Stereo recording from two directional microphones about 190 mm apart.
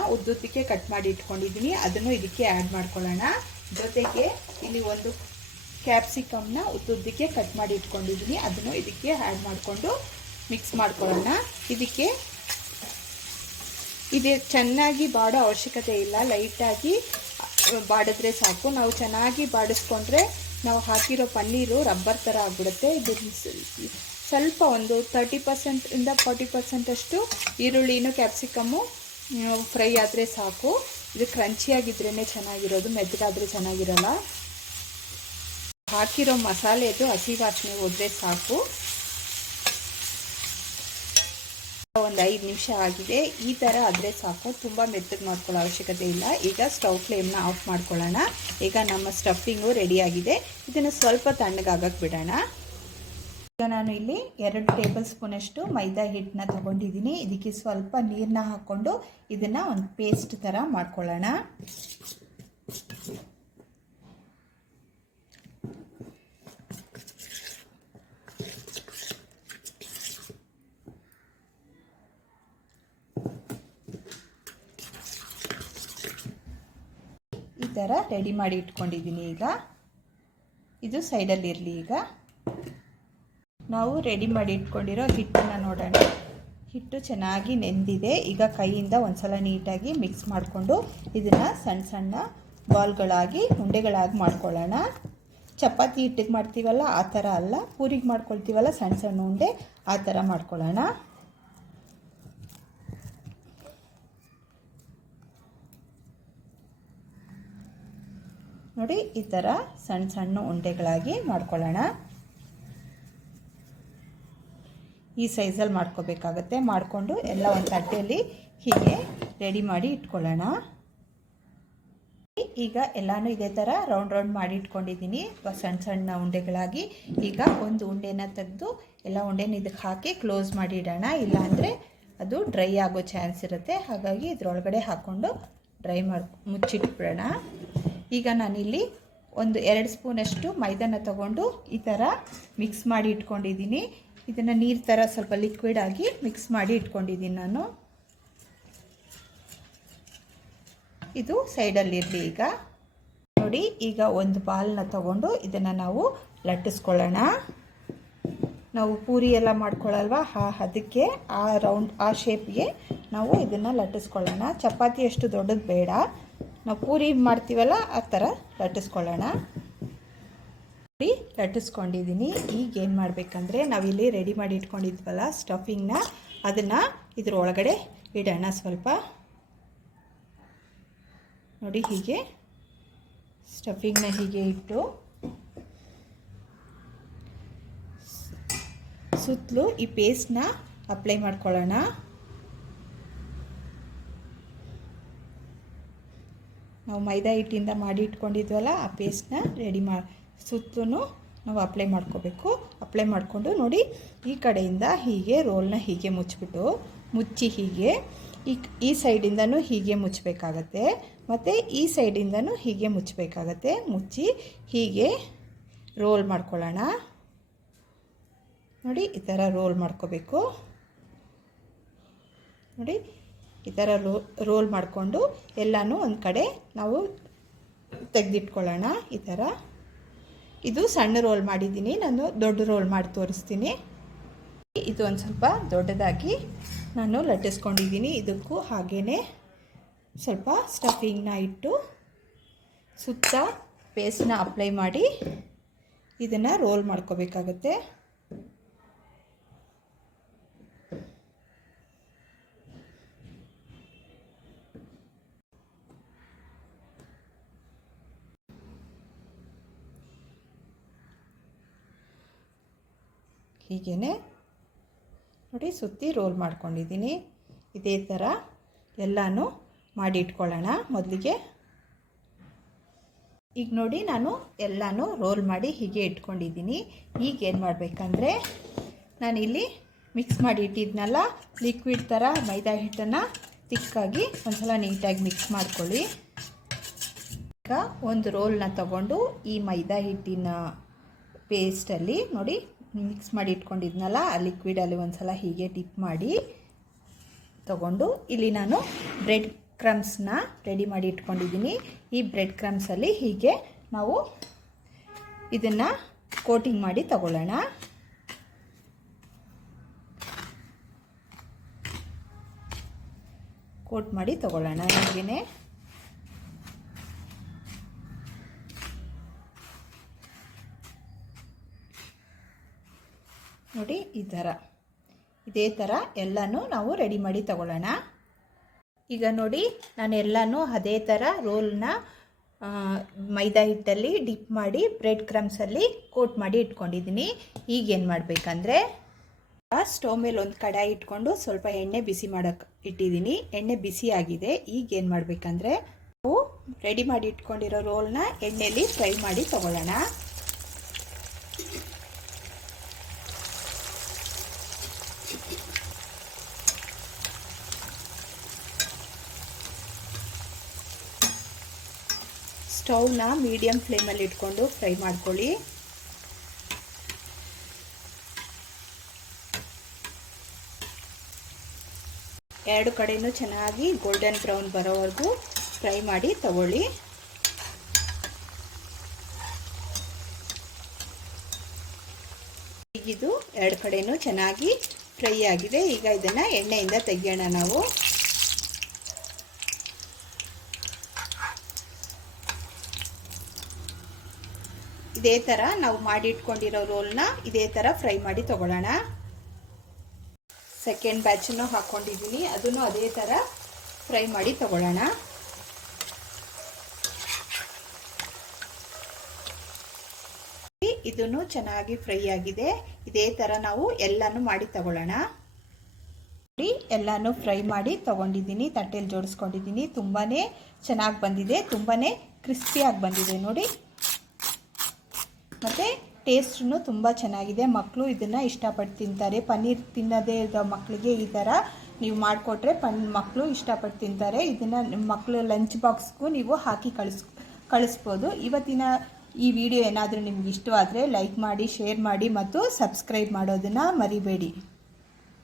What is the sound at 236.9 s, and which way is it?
Speech, 30° right (ahead or behind).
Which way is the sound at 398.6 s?
35° left (ahead or behind).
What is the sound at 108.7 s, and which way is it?
Speech, 15° right (ahead or behind).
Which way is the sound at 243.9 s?
15° right (ahead or behind).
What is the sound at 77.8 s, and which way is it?
A woman's voice, 15° right (ahead or behind).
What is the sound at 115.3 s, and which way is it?
Speech, 10° right (ahead or behind).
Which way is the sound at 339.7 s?
30° left (ahead or behind).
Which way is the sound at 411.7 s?
50° left (ahead or behind).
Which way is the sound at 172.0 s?
15° right (ahead or behind).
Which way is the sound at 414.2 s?
55° left (ahead or behind).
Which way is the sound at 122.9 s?
10° left (ahead or behind).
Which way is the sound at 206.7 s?
Centre (ahead or behind).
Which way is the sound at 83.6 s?
5° right (ahead or behind).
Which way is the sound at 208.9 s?
30° right (ahead or behind).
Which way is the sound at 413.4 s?
40° left (ahead or behind).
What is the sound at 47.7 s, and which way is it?
Speech, 40° left (ahead or behind).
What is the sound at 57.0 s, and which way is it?
Speech, 15° right (ahead or behind).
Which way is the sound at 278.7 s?
Centre (ahead or behind).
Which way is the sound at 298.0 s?
10° left (ahead or behind).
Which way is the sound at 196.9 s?
35° right (ahead or behind).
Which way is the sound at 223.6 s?
35° right (ahead or behind).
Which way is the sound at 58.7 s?
35° right (ahead or behind).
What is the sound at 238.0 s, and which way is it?
Speech, 45° right (ahead or behind).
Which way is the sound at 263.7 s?
35° right (ahead or behind).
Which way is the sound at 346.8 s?
35° left (ahead or behind).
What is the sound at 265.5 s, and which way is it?
A woman's voice, 30° right (ahead or behind).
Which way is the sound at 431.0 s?
15° left (ahead or behind).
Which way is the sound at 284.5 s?
5° right (ahead or behind).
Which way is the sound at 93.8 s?
20° right (ahead or behind).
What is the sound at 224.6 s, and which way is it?
Speech, 30° right (ahead or behind).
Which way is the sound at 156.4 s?
10° left (ahead or behind).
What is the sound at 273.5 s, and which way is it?
A woman's voice, 5° right (ahead or behind).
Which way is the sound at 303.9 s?
15° left (ahead or behind).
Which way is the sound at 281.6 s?
Centre (ahead or behind).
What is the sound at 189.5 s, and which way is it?
A woman's voice, 50° right (ahead or behind).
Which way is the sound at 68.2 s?
15° right (ahead or behind).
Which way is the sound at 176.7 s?
40° right (ahead or behind).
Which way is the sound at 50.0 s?
35° left (ahead or behind).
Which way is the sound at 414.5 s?
40° left (ahead or behind).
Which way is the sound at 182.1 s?
40° right (ahead or behind).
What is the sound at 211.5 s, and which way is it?
A woman's voice, centre (ahead or behind).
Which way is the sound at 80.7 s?
Centre (ahead or behind).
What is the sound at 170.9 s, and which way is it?
A woman's voice, 30° right (ahead or behind).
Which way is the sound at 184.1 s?
Centre (ahead or behind).